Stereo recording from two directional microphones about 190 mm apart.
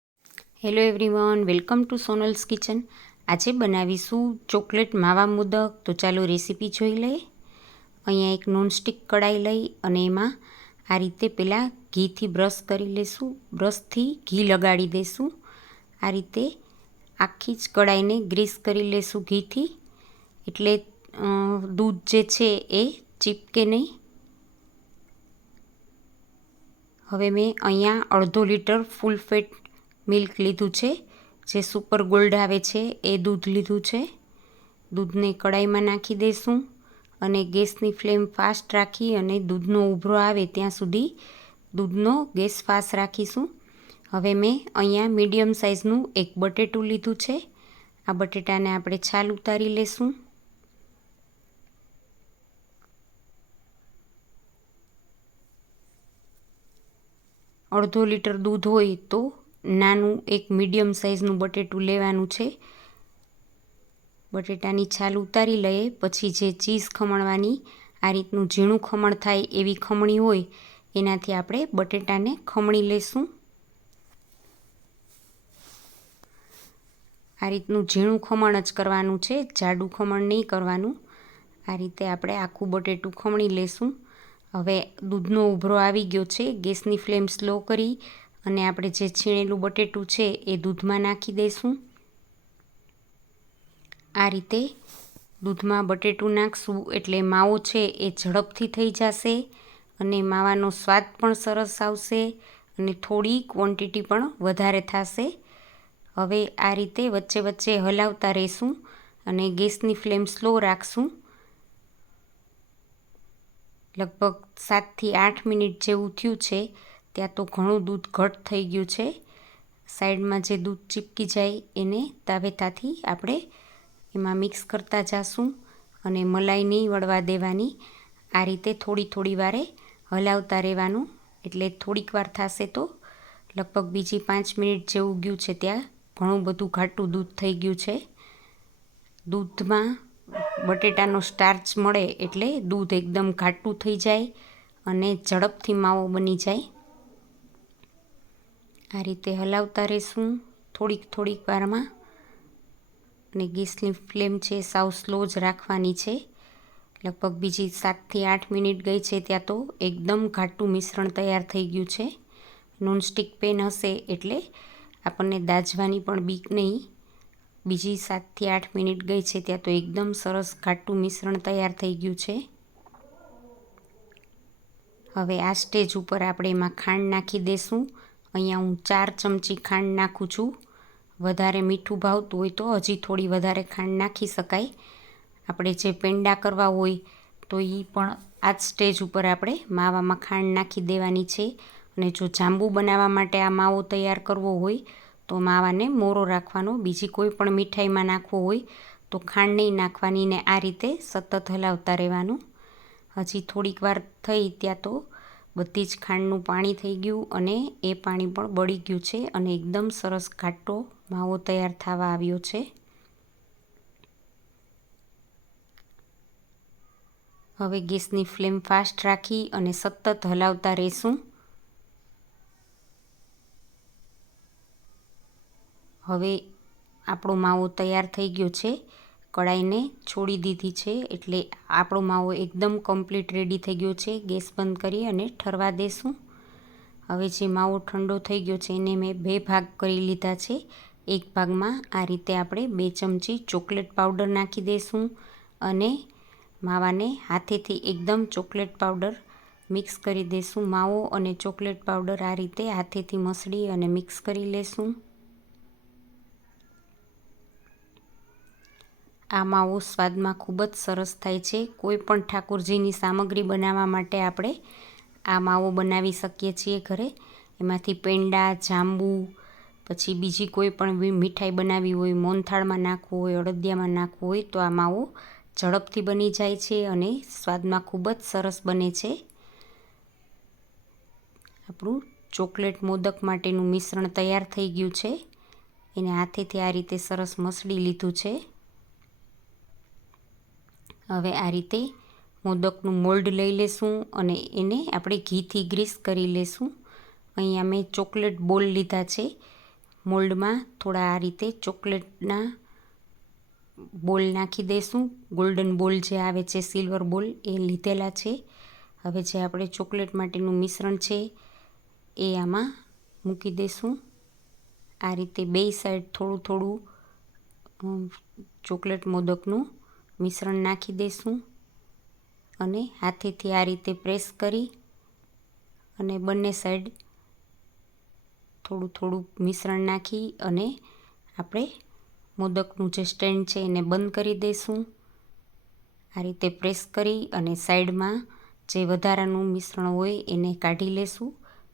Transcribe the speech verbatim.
Hello everyone, welcome to Sonal's kitchen. આજે બનાવીશું chocolate માવા મોદક. તો ચાલો રેસીપી જોઈ લઈએ. અહીંયા એક નોનસ્ટિક કડાઈ લઈ અને એમાં આ રીતે પહેલાં ઘીથી બ્રશ કરી લઈશું. બ્રશથી ઘી લગાડી દઈશું. આ રીતે આખી જ કડાઈને ગ્રીસ કરી લઈશું ઘીથી, એટલે દૂધ જે છે એ ચીપકે નહીં. હવે મેં અહીંયા અડધો લીટર ફૂલ ફેટ મિલ્ક લીધું છે, જે સુપર ગોલ્ડ આવે છે એ દૂધ લીધું છે. દૂધને કડાઈમાં નાખી દઈશું અને ગેસની ફ્લેમ ફાસ્ટ રાખી અને દૂધનો ઉભરો આવે ત્યાં સુધી દૂધનો ગેસ ફાસ્ટ રાખીશું. હવે મેં અહીંયા મીડિયમ સાઇઝનું એક બટેટું લીધું છે. આ બટેટાને આપણે છાલ ઉતારી લેશું. અડધો લીટર દૂધ હોય તો નાનું એક મીડિયમ સાઇઝનું બટેટું લેવાનું છે. બટેટાની છાલ ઉતારી લઈએ. પછી જે ચીઝ ખમણવાની આ રીતનું ઝીણું ખમણ થાય એવી ખમણી હોય એનાથી આપણે બટેટાને ખમણી લેશું. આ રીતનું ઝીણું ખમણ જ કરવાનું છે, જાડું ખમણ નહીં કરવાનું. આ રીતે આપણે આખું બટેટું ખમણી લેશું. હવે દૂધનો ઉભરો આવી ગયો છે. ગેસની ફ્લેમ સ્લો કરી અને આપણે જે છીણેલું બટેટું છે એ દૂધમાં નાખી દઈશું. આ રીતે દૂધમાં બટેટું નાખશું એટલે માવો છે એ ઝડપથી થઈ જશે અને માવાનો સ્વાદ પણ સરસ આવશે અને થોડી ક્વોન્ટિટી પણ વધારે થશે. હવે આ રીતે વચ્ચે વચ્ચે હલાવતા રહીશું અને ગેસની ફ્લેમ સ્લો રાખશું. લગભગ સાતથી આઠ મિનિટ જેવું થયું છે. ત્યાં તો ઘણું દૂધ ઘટ થઈ ગયું છે. સાઈડમાં જે દૂધ ચીપકી જાય એને તાવેતાથી આપણે એમાં મિક્સ કરતા જાશું અને મલાઈ નહીં વળવા દેવાની. આ રીતે થોડી થોડી વારે હલાવતા રહેવાનું, એટલે થોડીક વાર થશે તો લગભગ બીજી પાંચ મિનિટ જેવું ગયું છે ત્યાં ઘણું બધું ઘાટું દૂધ થઈ ગયું છે. દૂધમાં બટેટાનો સ્ટાર્ચ મળે એટલે દૂધ એકદમ ઘાટું થઈ જાય અને ઝડપથી માવો બની જાય. આ રીતે હલાવતા રહીશું થોડીક થોડીક વારમાં અને ગેસની ફ્લેમ છે સાવ સ્લો જ રાખવાની છે. લગભગ બીજી સાતથી આઠ મિનિટ ગઈ છે ત્યાં તો એકદમ ઘાટું મિશ્રણ તૈયાર થઈ ગયું છે. નોનસ્ટિક પેન હશે એટલે આપણને દાજવાની પણ બીક નહીં. બીજી સાતથી આઠ મિનિટ ગઈ છે ત્યાં તો એકદમ સરસ ઘાટું મિશ્રણ તૈયાર થઈ ગયું છે. હવે આ સ્ટેજ ઉપર આપણે એમાં ખાંડ નાખી દઈશું. અહીંયા હું ચાર ચમચી ખાંડ નાખું છું. વધારે મીઠું ભાવતું હોય તો હજી થોડી વધારે ખાંડ નાખી શકાય. આપણે જે પેંડા કરવા હોય તો એ પણ આ જ સ્ટેજ ઉપર આપણે માવામાં ખાંડ નાખી દેવાની છે. અને જો જાંબુ બનાવવા માટે આ માવો તૈયાર કરવો હોય તો માવાને મોરો રાખવાનો. બીજી કોઈ પણ મીઠાઈમાં નાખવો હોય તો ખાંડ નહીં નાખવાની ને આ રીતે સતત હલાવતા રહેવાનું. હજી થોડીક વાર થઈ ત્યાં તો બધી જ ખાંડનું પાણી થઈ ગયું અને એ પાણી પણ બળી ગયું છે અને એકદમ સરસ ઘાટો માવો તૈયાર થવા આવ્યો છે. હવે ગેસની ફ્લેમ ફાસ્ટ રાખી અને સતત હલાવતા રહેશું. હવે આપણો માવો તૈયાર થઈ ગયો છે. કઢાઈને છોડી દીધી છે એટલે આપણો માવો એકદમ કમ્પ્લીટ રેડી થઈ ગયો છે. ગેસ બંધ કરી અને ઠરવા દેશું. હવે જે માવો ઠંડો થઈ ગયો છે એને મેં બે ભાગ કરી લીધા છે. એક ભાગમાં આ રીતે આપણે બે ચમચી ચોકલેટ પાવડર નાખી દઈશું અને માવાને હાથેથી એકદમ ચોકલેટ પાવડર મિક્સ કરી દઈશું. માવો અને ચોકલેટ પાવડર આ રીતે હાથેથી મસળી અને મિક્સ કરી લેશું. આ માવો સ્વાદમાં ખૂબ જ સરસ થાય છે. કોઈ પણ ઠાકોરજીની સામગ્રી બનાવવા માટે આપણે આ માવો બનાવી શકીએ છીએ ઘરે. એમાંથી પેંડા, જાંબુ, પછી બીજી કોઈ પણ મીઠાઈ બનાવવી હોય, મોહનથાળમાં નાખવું હોય, અડદિયામાં નાખવું હોય તો આ માવો ઝડપથી બની જાય છે અને સ્વાદમાં ખૂબ જ સરસ બને છે. આપણું ચોકલેટ મોદક માટેનું મિશ્રણ તૈયાર થઈ ગયું છે. એને હાથેથી આ રીતે સરસ મસળી લીધું છે. હવે આ રીતે મોદકનું મોલ્ડ લઈ લેશું અને એને આપણે ઘીથી ગ્રીસ કરી લેશું. અહીંયા મેં ચોકલેટ બોલ લીધા છે. મોલ્ડમાં થોડા આ રીતે ચોકલેટના બોલ નાખી દઈશું. ગોલ્ડન બોલ જે આવે છે, સિલ્વર બોલ એ લીધેલા છે. હવે જે આપણે ચોકલેટ માટેનું મિશ્રણ છે એ આમાં મૂકી દઈશું. આ રીતે બે સાઈડ થોડું થોડું ચોકલેટ મોદકનું મિશ્રણ નાખી દઈશું અને હાથેથી આ રીતે પ્રેસ કરી અને બંને સાઈડ થોડું થોડું મિશ્રણ નાખી અને આપણે મોદકનું જે સ્ટેન્ડ છે એને બંધ કરી દઈશું. આ રીતે પ્રેસ કરી અને સાઈડમાં જે વધારાનું મિશ્રણ હોય એને કાઢી લેશું.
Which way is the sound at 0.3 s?
10° right (ahead or behind).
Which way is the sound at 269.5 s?
15° right (ahead or behind).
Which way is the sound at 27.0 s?
15° right (ahead or behind).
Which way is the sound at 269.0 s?
35° right (ahead or behind).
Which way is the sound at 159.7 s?
15° right (ahead or behind).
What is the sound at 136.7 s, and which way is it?
Speech, 15° right (ahead or behind).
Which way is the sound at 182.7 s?
15° right (ahead or behind).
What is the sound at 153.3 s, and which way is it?
Speech, 15° right (ahead or behind).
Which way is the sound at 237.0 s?
15° right (ahead or behind).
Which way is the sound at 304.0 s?
15° right (ahead or behind).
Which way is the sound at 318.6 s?
15° right (ahead or behind).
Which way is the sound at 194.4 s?
35° right (ahead or behind).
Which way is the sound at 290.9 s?
15° right (ahead or behind).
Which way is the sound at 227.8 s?
15° right (ahead or behind).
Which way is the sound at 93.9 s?
15° right (ahead or behind).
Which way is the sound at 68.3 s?
15° right (ahead or behind).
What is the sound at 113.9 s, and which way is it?
Speech, 15° right (ahead or behind).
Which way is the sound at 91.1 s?
15° right (ahead or behind).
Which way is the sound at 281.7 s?
25° right (ahead or behind).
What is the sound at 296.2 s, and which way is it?
Speech, 15° right (ahead or behind).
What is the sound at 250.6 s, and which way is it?
Speech, 15° right (ahead or behind).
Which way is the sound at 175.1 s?
15° right (ahead or behind).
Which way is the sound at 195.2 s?
15° right (ahead or behind).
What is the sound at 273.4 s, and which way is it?
A woman's voice, 15° right (ahead or behind).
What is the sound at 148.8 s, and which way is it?
Speech, 15° right (ahead or behind).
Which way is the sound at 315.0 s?
15° right (ahead or behind).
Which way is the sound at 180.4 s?
30° right (ahead or behind).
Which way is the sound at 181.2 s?
15° right (ahead or behind).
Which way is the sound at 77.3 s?
15° right (ahead or behind).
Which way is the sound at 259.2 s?
15° right (ahead or behind).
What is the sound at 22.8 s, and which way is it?
A woman's voice, 15° right (ahead or behind).